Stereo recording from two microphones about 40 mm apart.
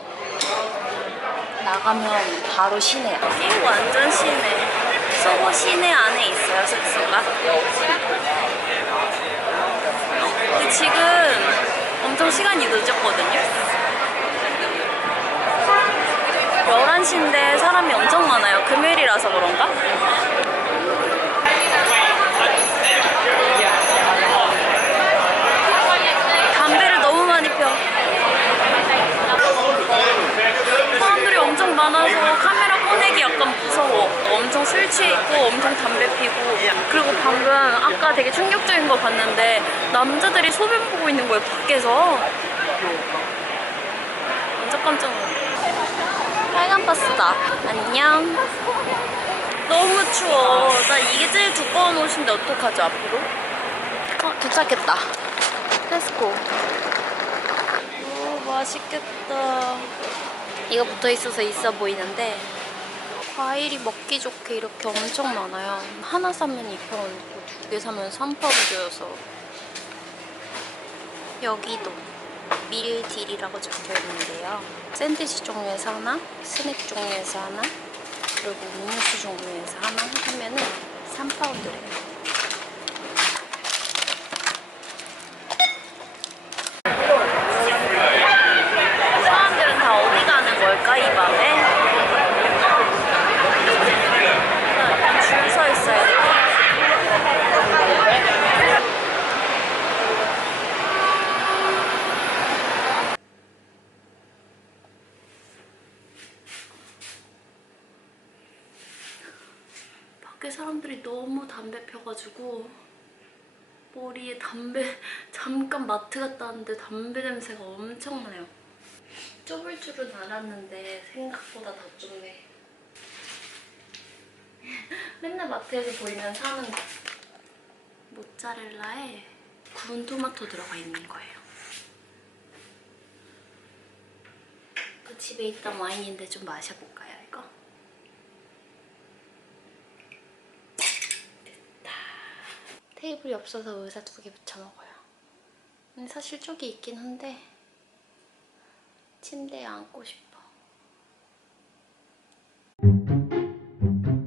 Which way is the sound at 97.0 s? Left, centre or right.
Right.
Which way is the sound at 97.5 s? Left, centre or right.
Right.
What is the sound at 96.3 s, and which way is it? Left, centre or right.
Chatter, right.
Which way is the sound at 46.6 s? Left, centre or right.
Centre.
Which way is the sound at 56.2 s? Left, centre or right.
Left.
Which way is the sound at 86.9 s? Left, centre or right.
Left.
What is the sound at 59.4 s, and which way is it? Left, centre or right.
A woman's voice, centre.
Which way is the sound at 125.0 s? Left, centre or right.
Centre.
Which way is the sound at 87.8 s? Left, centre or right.
Left.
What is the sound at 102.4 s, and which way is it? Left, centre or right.
Vehicle, centre.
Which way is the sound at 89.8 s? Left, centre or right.
Left.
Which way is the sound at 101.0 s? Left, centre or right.
Left.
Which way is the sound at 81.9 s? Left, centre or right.
Left.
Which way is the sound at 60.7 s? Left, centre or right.
Centre.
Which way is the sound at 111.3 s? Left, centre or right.
Centre.